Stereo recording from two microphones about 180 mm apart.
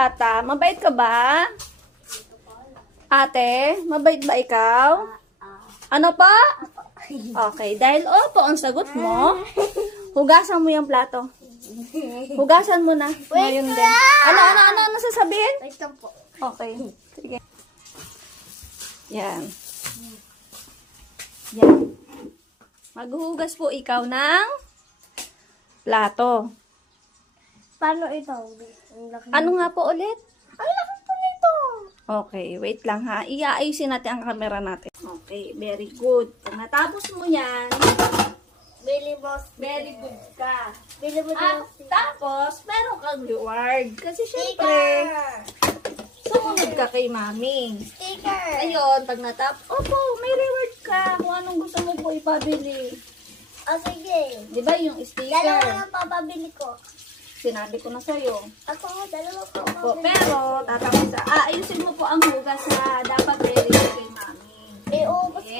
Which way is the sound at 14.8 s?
20° right (ahead or behind).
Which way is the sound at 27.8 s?
15° right (ahead or behind).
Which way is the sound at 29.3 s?
Centre (ahead or behind).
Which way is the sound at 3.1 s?
10° right (ahead or behind).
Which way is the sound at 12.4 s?
20° right (ahead or behind).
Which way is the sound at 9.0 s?
20° right (ahead or behind).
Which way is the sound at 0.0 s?
5° right (ahead or behind).